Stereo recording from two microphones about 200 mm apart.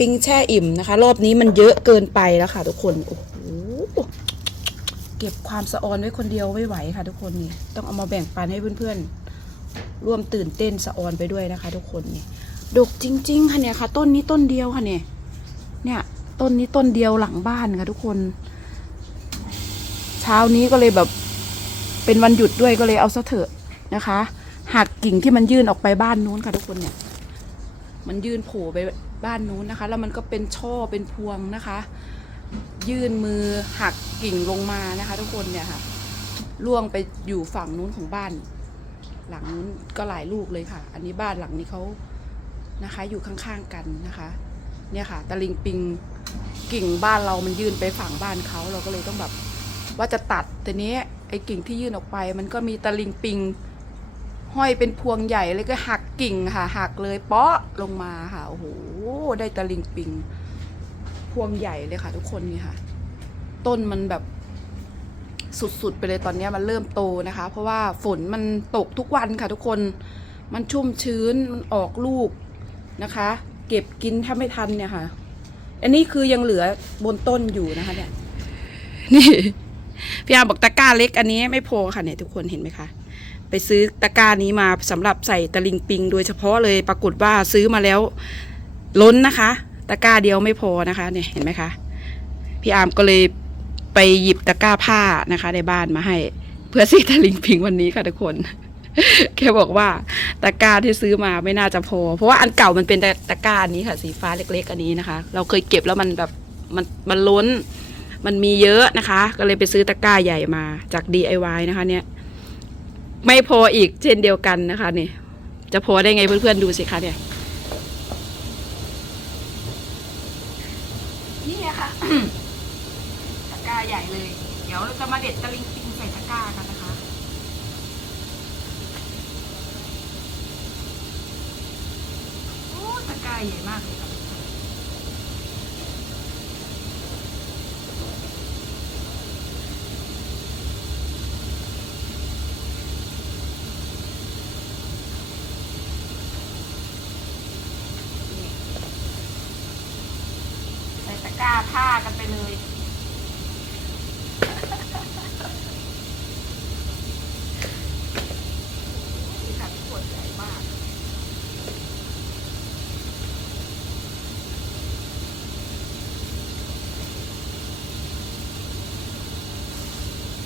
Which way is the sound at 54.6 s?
Centre (ahead or behind).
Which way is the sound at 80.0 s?
Centre (ahead or behind).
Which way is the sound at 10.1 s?
10° left (ahead or behind).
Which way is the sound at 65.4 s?
Centre (ahead or behind).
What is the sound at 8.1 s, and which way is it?
A woman's voice, 10° left (ahead or behind).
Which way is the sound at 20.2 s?
10° left (ahead or behind).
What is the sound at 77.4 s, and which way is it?
Speech, centre (ahead or behind).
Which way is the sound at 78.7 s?
Centre (ahead or behind).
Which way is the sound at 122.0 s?
10° left (ahead or behind).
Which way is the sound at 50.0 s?
Centre (ahead or behind).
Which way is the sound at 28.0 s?
Centre (ahead or behind).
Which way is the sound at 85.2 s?
10° left (ahead or behind).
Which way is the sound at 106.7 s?
Centre (ahead or behind).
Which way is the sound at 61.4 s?
5° left (ahead or behind).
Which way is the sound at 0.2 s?
20° left (ahead or behind).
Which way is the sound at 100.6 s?
Centre (ahead or behind).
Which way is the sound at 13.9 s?
10° left (ahead or behind).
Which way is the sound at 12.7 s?
15° left (ahead or behind).